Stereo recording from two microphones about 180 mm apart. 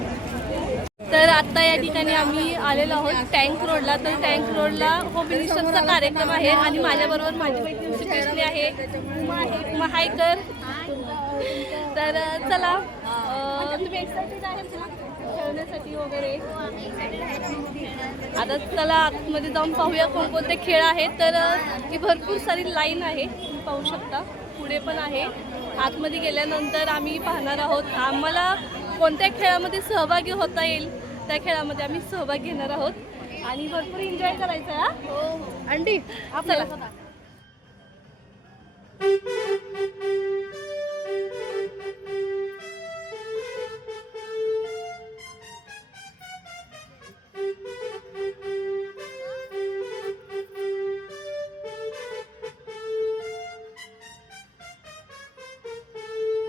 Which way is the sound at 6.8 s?
5° left (ahead or behind).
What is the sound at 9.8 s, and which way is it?
A woman's voice, centre (ahead or behind).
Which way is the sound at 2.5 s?
5° left (ahead or behind).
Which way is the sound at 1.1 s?
Centre (ahead or behind).